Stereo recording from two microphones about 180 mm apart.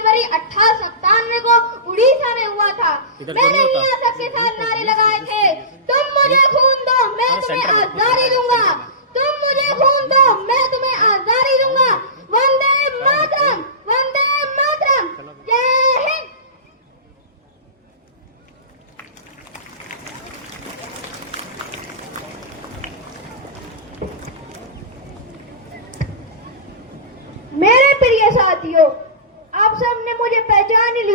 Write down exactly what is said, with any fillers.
जनवरी अठारह सौ सत्तानवे को उड़ीसा में हुआ था। मैंने मियां सबके साथ नारे लगाए थे, तुम मुझे खून दो मैं तुम्हें आजादी दूंगा, तुम मुझे खून दो मैं तुम्हें आजादी दूंगा। वंदे मातरम, वंदे मातरम, जय हिंद। मेरे प्रिय साथियों, आप सबने मुझे पहचान लिया।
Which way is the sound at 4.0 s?
45° left (ahead or behind).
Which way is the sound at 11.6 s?
45° right (ahead or behind).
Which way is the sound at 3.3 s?
35° right (ahead or behind).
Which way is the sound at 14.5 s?
45° right (ahead or behind).